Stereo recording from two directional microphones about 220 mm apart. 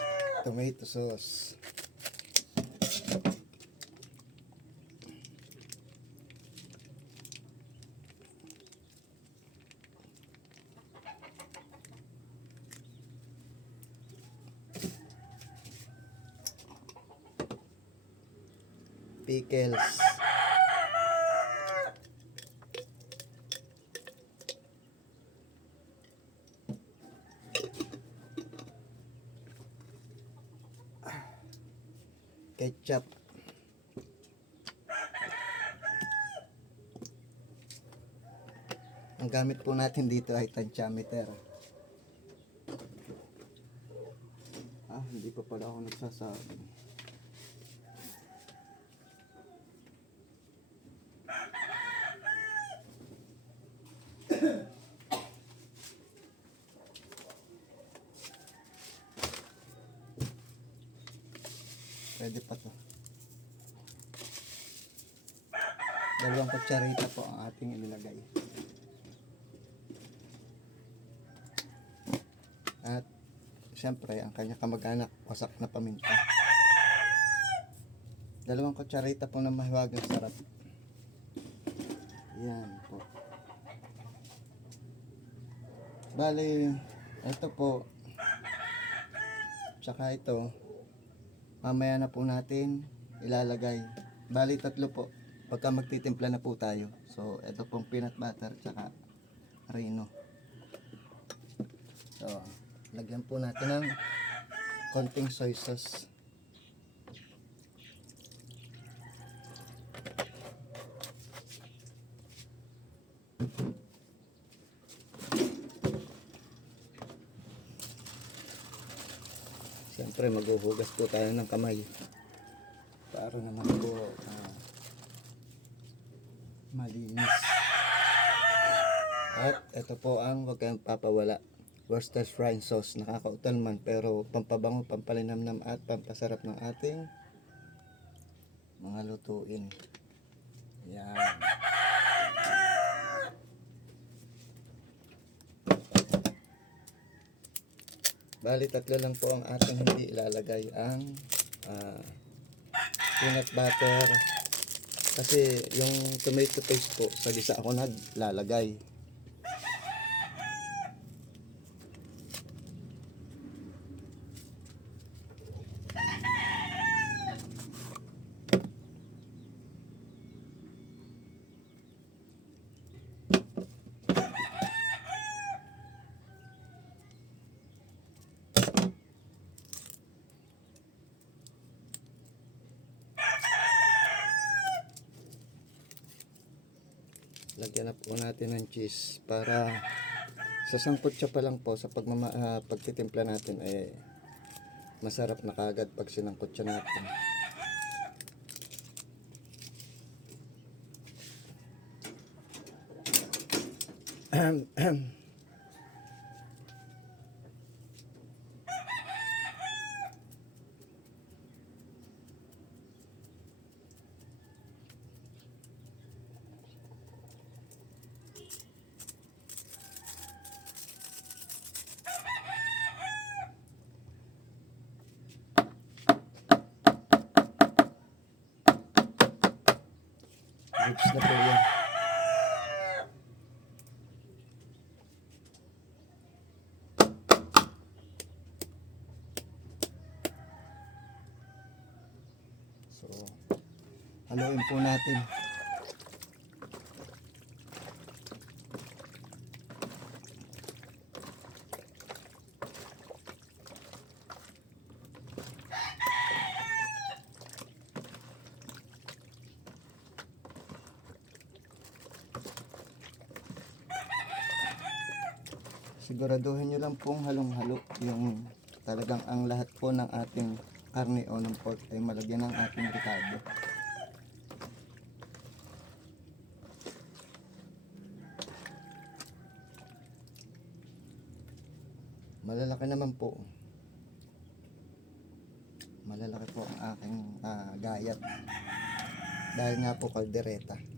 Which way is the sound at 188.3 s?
45° left (ahead or behind).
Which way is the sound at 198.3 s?
5° left (ahead or behind).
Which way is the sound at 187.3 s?
Centre (ahead or behind).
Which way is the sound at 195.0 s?
45° left (ahead or behind).